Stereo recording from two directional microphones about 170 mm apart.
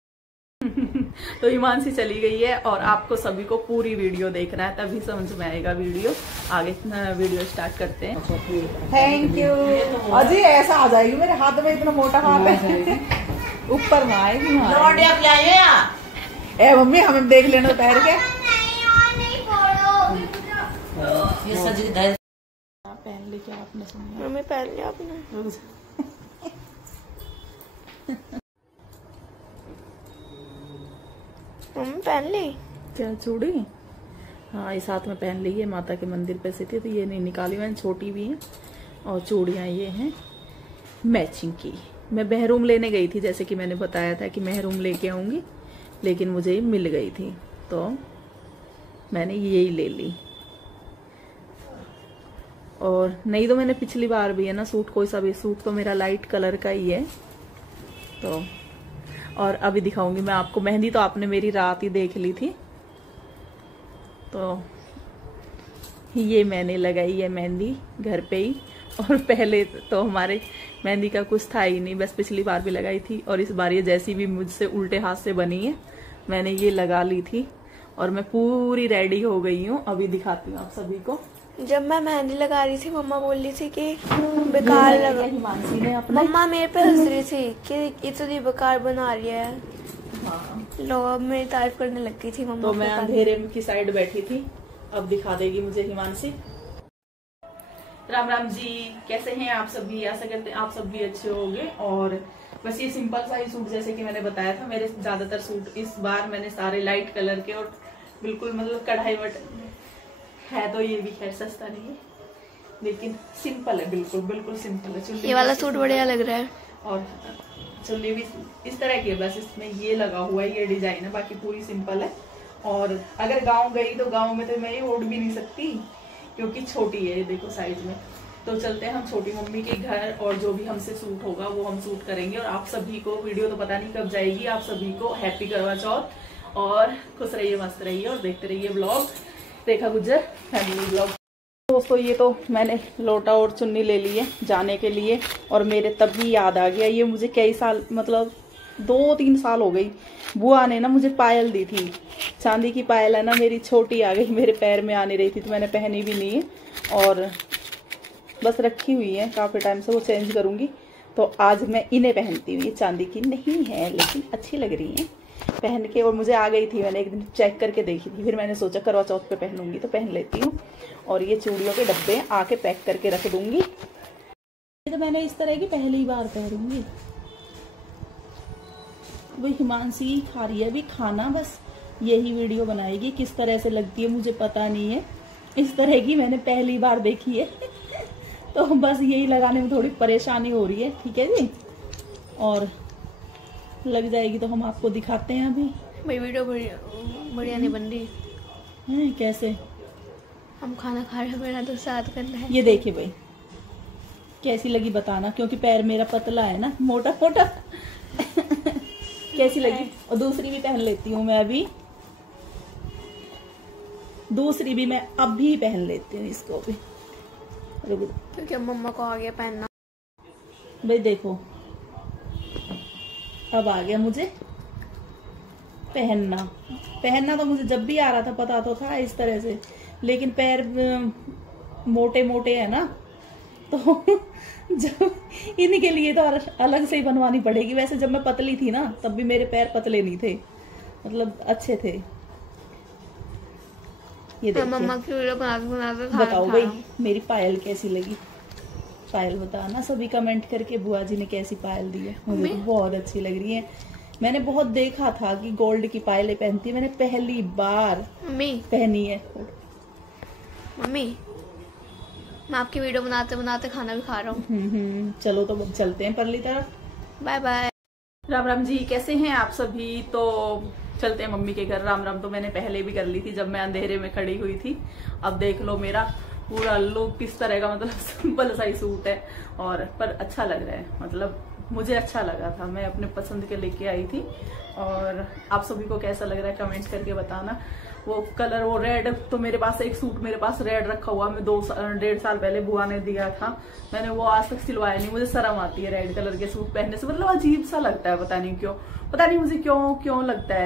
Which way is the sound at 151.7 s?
35° left (ahead or behind).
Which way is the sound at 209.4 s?
30° right (ahead or behind).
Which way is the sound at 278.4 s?
10° left (ahead or behind).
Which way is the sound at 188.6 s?
35° right (ahead or behind).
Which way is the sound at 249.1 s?
45° right (ahead or behind).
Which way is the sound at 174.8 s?
30° right (ahead or behind).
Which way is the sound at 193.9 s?
40° right (ahead or behind).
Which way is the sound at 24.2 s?
5° right (ahead or behind).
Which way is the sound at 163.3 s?
15° left (ahead or behind).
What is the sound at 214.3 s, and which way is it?
A woman's voice, 45° right (ahead or behind).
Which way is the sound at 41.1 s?
Centre (ahead or behind).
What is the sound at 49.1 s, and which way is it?
A woman's voice, 5° right (ahead or behind).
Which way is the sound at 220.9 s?
30° right (ahead or behind).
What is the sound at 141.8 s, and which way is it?
Speech, 10° left (ahead or behind).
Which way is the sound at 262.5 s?
Centre (ahead or behind).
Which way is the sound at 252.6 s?
45° right (ahead or behind).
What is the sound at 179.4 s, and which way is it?
A woman's voice, 35° right (ahead or behind).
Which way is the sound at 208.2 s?
25° right (ahead or behind).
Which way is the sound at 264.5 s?
40° right (ahead or behind).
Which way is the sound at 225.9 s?
45° right (ahead or behind).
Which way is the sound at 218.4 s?
20° left (ahead or behind).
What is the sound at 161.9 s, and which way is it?
A woman's voice, 5° left (ahead or behind).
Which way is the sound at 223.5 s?
50° right (ahead or behind).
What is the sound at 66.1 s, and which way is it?
A woman's voice, 5° right (ahead or behind).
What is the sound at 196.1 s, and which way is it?
A woman's voice, centre (ahead or behind).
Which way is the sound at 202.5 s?
40° right (ahead or behind).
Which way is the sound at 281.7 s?
5° left (ahead or behind).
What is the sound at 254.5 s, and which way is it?
A woman's voice, 50° right (ahead or behind).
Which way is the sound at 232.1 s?
45° right (ahead or behind).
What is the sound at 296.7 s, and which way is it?
A woman's voice, 5° left (ahead or behind).